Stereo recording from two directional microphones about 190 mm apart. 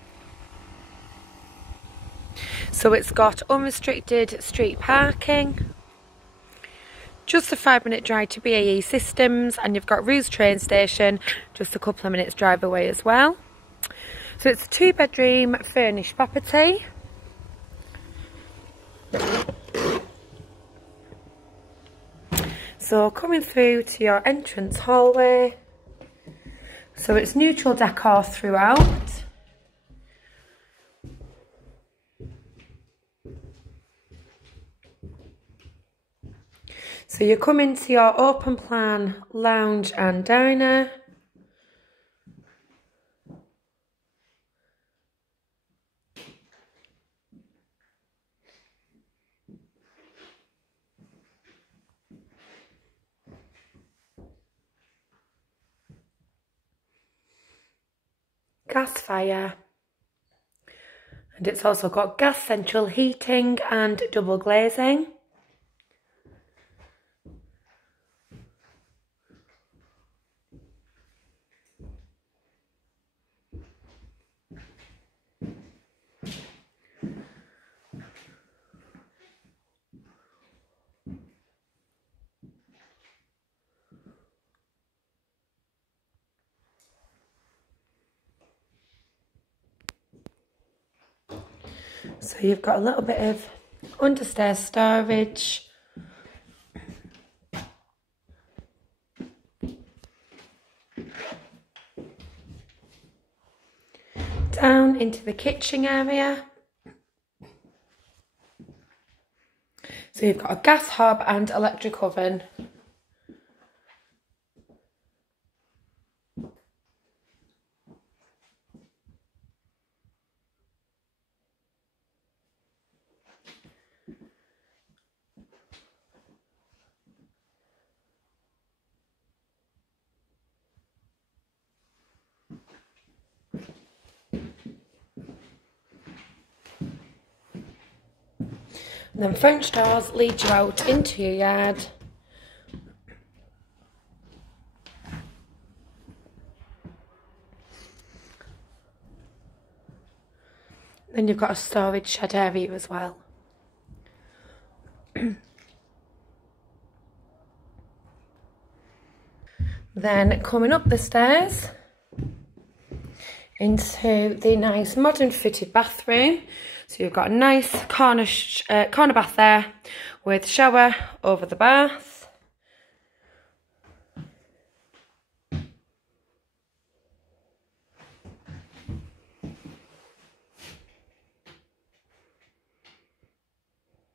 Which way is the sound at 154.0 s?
5° left (ahead or behind).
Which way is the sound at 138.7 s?
20° left (ahead or behind).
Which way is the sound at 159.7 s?
Centre (ahead or behind).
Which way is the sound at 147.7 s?
20° left (ahead or behind).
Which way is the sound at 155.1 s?
10° left (ahead or behind).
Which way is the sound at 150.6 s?
10° left (ahead or behind).